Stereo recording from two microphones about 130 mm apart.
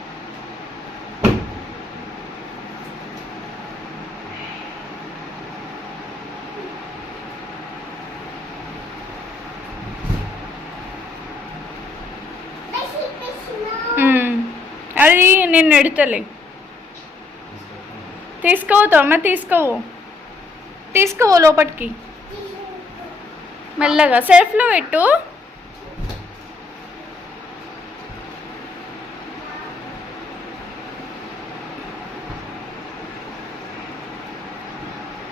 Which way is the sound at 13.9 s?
15° right (ahead or behind).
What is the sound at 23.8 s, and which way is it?
A woman's voice, 5° right (ahead or behind).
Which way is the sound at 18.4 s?
15° right (ahead or behind).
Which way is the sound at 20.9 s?
20° right (ahead or behind).